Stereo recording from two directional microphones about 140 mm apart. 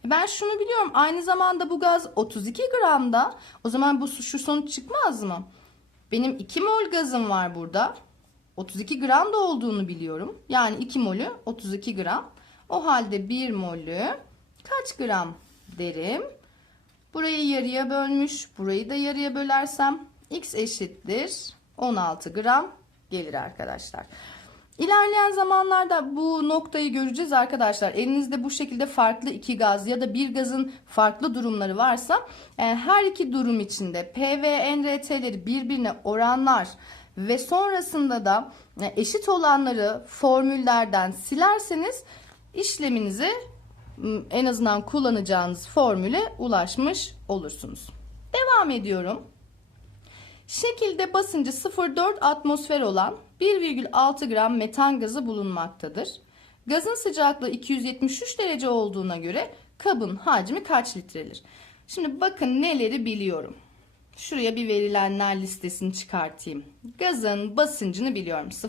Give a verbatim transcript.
Ben şunu biliyorum. Aynı zamanda bu gaz otuz iki gramda. O zaman bu şu sonuç çıkmaz mı? Benim iki mol gazım var burada. otuz iki gram da olduğunu biliyorum. Yani iki molü otuz iki gram. O halde bir molü kaç gram derim? Burayı yarıya bölmüş. Burayı da yarıya bölersem x eşittir on altı gram gelir arkadaşlar. İlerleyen zamanlarda bu noktayı göreceğiz arkadaşlar. Elinizde bu şekilde farklı iki gaz ya da bir gazın farklı durumları varsa her iki durum içinde P ve N R T'leri birbirine oranlar ve sonrasında da eşit olanları formüllerden silerseniz işleminizi en azından kullanacağınız formüle ulaşmış olursunuz. Devam ediyorum. Şekilde basıncı sıfır virgül dört atmosfer olan bir virgül altı gram metan gazı bulunmaktadır. Gazın sıcaklığı iki yüz yetmiş üç derece olduğuna göre kabın hacmi kaç litredir? Şimdi bakın neleri biliyorum. Şuraya bir verilenler listesini çıkartayım. Gazın basıncını biliyorum. sıfır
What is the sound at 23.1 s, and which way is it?
Speech, 25° left (ahead or behind).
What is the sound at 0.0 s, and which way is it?
Speech, 35° left (ahead or behind).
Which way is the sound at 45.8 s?
35° left (ahead or behind).